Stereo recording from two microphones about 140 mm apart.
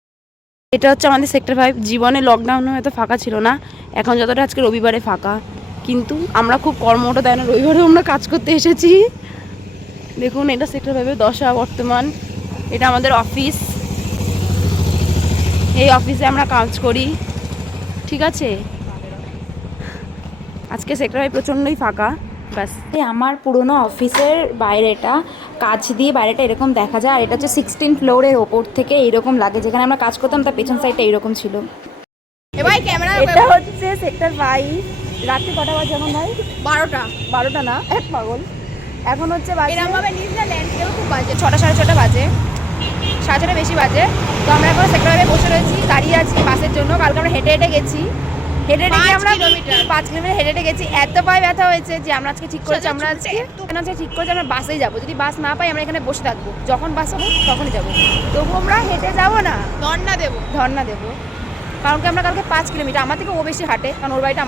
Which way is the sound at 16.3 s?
15° left (ahead or behind).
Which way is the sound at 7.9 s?
15° right (ahead or behind).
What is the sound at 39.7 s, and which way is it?
Speech, 10° left (ahead or behind).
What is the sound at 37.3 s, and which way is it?
Speech, 25° right (ahead or behind).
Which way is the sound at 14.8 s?
40° left (ahead or behind).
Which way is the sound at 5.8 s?
10° right (ahead or behind).